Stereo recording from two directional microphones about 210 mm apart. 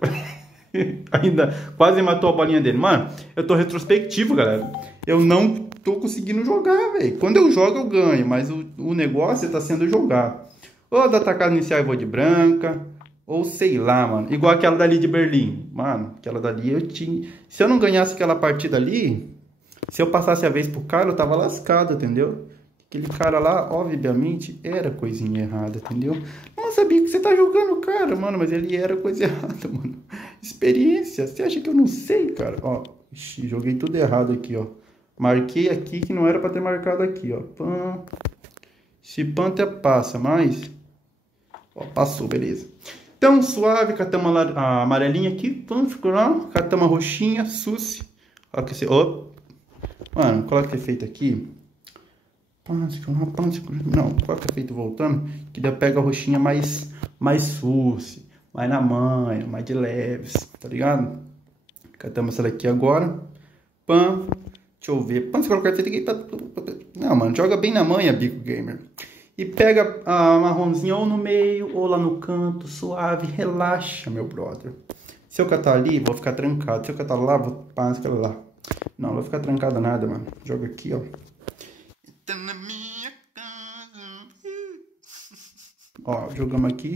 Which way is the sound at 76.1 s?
10° right (ahead or behind).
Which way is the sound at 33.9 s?
30° right (ahead or behind).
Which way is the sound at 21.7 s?
45° right (ahead or behind).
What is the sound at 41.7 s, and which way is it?
Speech, centre (ahead or behind).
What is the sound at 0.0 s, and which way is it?
Speech, centre (ahead or behind).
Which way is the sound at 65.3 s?
10° right (ahead or behind).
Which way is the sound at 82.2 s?
35° right (ahead or behind).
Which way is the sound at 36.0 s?
10° left (ahead or behind).